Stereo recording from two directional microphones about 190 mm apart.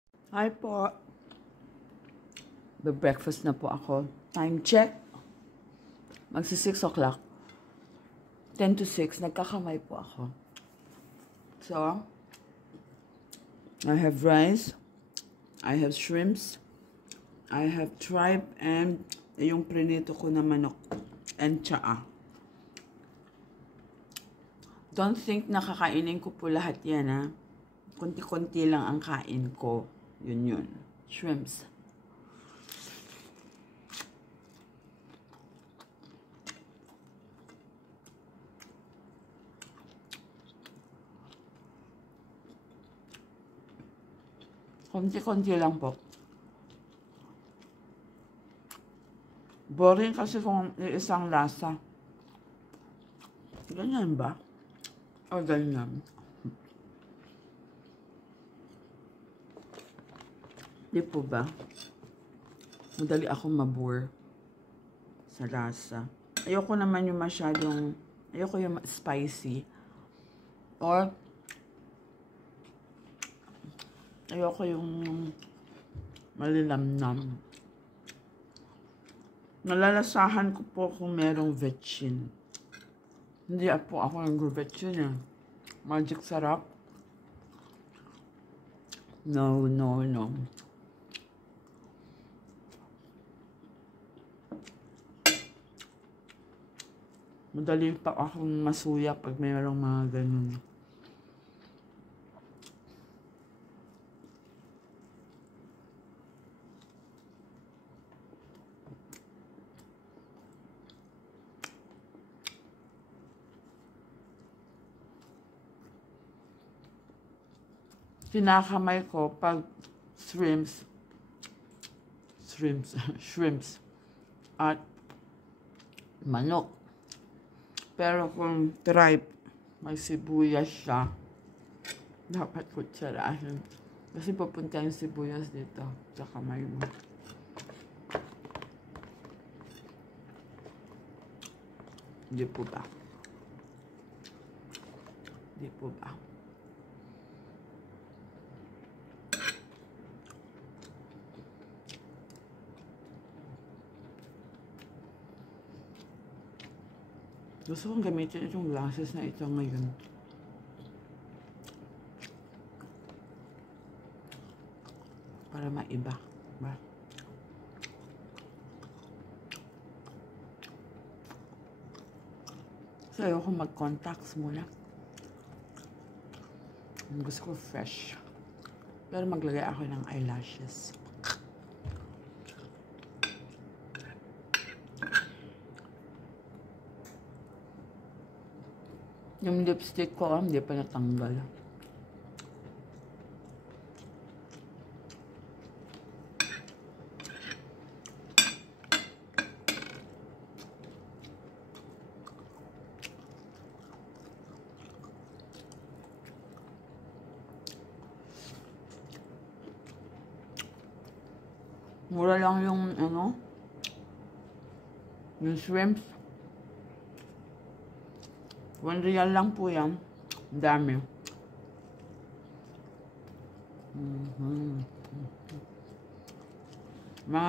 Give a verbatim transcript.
Hi po. Be-breakfast na po ako. Time check. Magsi six o'clock. ten to six. Nagkakamay po ako. So, I have rice. I have shrimps. I have tripe and yung prinito ko na manok. And tsaa. Don't think nakakainin ko po lahat yan, ha. Kunti-kunti lang ang kain ko. Yun yun. Shrimps. Konti-konti lang po. Boring kasi kung isang lasa. Ganyan ba? O ganyan. Di po ba? Madali akong mabore sa lasa. Ayoko naman yung masyadong, ayoko yung spicy. Or, ayoko yung malilamnam. Nalalasahan ko po kung merong vetchin. Hindi po ako ng vetchin eh. Magic sarap. No, no, no. Madali pa akong masuya pag mayroong mga ganun. Kinakamay ko pag shrimps, shrimps, shrimps, at manok. Pero kung tripe, may sibuyas siya, dapat kutsarahin. Kasi pupunta yung sibuyas dito sa kamay mo. Hindi po ba? Hindi po ba? Gusto kong gamitin itong glasses na ito ngayon. Para maiba. Ba? So, ayoko mag-contacts muna. Gusto ko fresh. Pero maglagay ako ng eyelashes. Yung lipstick ko, hindi pa natanggal. Mura lang yung, ano, yung shrimps. One real lang po yan. Dami. Mm-hmm. Mga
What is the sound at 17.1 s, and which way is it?
Speech, 50° left (ahead or behind).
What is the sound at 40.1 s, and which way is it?
Biting, centre (ahead or behind).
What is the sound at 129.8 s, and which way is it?
Speech, centre (ahead or behind).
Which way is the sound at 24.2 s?
Centre (ahead or behind).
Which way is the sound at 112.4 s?
5° right (ahead or behind).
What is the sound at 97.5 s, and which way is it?
Speech, 5° left (ahead or behind).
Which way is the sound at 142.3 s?
5° right (ahead or behind).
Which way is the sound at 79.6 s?
5° right (ahead or behind).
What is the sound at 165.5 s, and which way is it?
Speech, 5° left (ahead or behind).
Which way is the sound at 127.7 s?
5° left (ahead or behind).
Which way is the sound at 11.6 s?
Centre (ahead or behind).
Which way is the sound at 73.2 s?
Centre (ahead or behind).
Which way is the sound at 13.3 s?
45° left (ahead or behind).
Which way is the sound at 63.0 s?
Centre (ahead or behind).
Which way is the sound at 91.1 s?
5° left (ahead or behind).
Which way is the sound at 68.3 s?
Centre (ahead or behind).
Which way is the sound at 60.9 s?
5° right (ahead or behind).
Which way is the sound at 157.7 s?
5° left (ahead or behind).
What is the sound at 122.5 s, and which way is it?
Speech, centre (ahead or behind).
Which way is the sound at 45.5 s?
Centre (ahead or behind).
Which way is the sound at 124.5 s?
Centre (ahead or behind).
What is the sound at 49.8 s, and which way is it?
Speech, 5° right (ahead or behind).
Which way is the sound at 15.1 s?
55° left (ahead or behind).